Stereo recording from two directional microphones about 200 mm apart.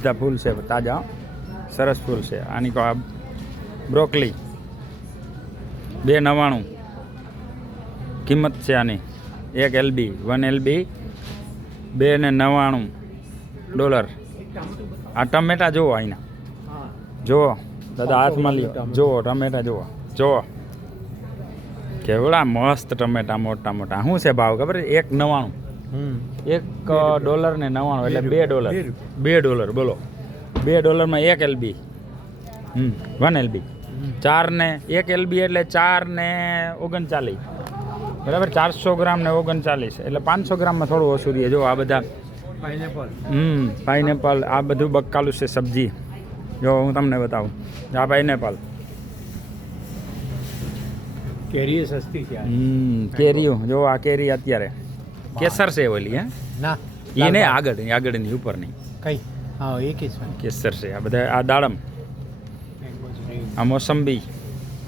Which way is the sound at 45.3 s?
15° left (ahead or behind).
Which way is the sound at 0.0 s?
10° left (ahead or behind).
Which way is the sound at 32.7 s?
20° left (ahead or behind).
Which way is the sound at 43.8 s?
15° left (ahead or behind).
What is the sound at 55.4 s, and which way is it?
Speech, centre (ahead or behind).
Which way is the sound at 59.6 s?
10° right (ahead or behind).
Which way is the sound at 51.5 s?
25° left (ahead or behind).